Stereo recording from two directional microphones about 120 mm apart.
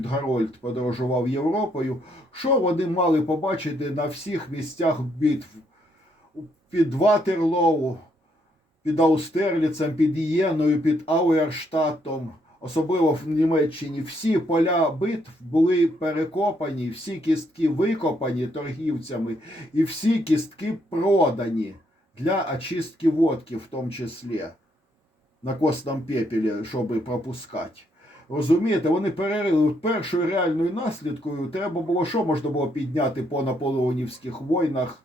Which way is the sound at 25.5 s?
55° left (ahead or behind).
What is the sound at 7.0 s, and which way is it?
Speech, 55° left (ahead or behind).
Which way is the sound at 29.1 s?
50° left (ahead or behind).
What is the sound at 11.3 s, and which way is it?
Speech, 60° left (ahead or behind).